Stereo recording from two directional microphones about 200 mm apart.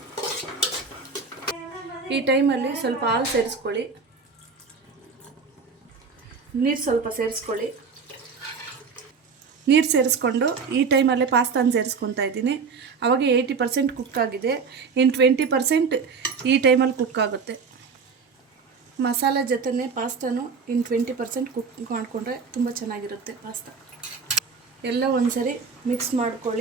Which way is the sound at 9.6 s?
60° right (ahead or behind).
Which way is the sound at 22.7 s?
45° right (ahead or behind).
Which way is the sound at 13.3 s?
55° right (ahead or behind).